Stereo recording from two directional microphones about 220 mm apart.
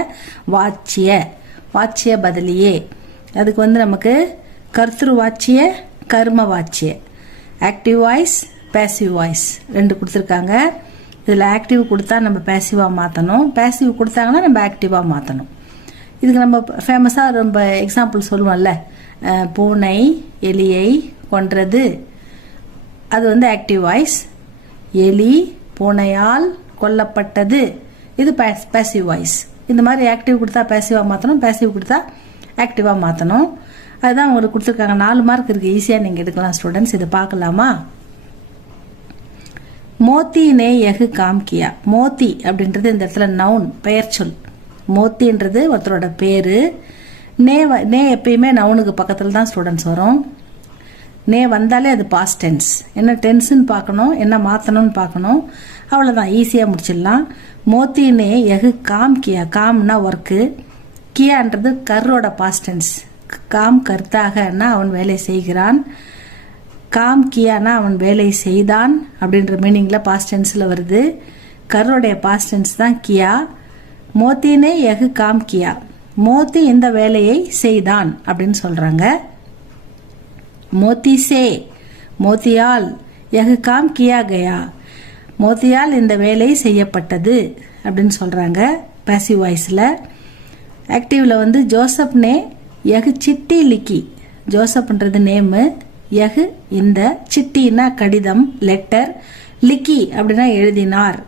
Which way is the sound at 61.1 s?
45° right (ahead or behind).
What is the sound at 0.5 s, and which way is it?
Speech, 45° right (ahead or behind).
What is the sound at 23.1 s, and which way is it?
Speech, 45° right (ahead or behind).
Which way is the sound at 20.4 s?
45° right (ahead or behind).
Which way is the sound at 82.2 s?
45° right (ahead or behind).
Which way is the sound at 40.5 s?
45° right (ahead or behind).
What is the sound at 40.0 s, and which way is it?
Speech, 40° right (ahead or behind).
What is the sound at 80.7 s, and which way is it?
A woman's voice, 45° right (ahead or behind).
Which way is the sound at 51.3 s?
45° right (ahead or behind).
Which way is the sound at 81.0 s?
45° right (ahead or behind).